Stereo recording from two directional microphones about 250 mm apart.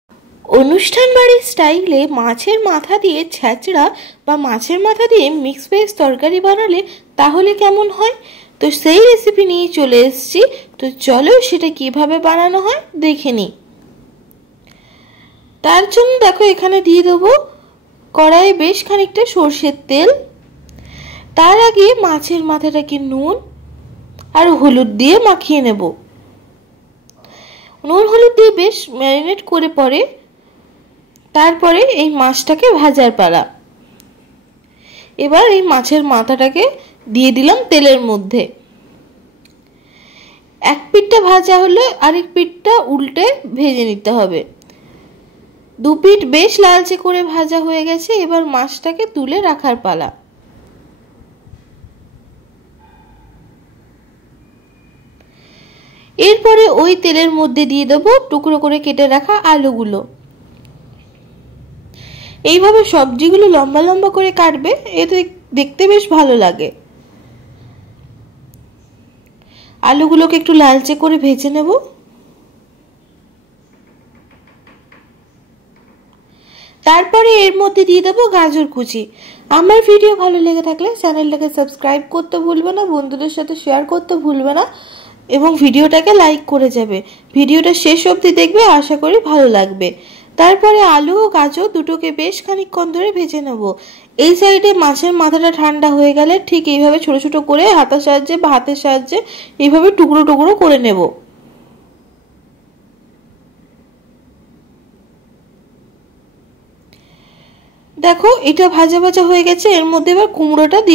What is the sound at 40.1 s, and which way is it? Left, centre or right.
A woman's voice, right.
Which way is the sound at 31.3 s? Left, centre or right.
Right.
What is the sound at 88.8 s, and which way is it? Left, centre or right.
A woman's voice, right.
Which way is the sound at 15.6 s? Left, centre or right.
Right.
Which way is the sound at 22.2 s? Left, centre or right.
Right.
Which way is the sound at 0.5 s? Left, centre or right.
Right.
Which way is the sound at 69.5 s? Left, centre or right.
Right.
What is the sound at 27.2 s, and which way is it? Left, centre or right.
Speech, right.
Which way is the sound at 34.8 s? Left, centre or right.
Right.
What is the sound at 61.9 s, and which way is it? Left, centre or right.
A woman's voice, right.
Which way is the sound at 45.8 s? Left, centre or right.
Right.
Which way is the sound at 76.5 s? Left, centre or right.
Right.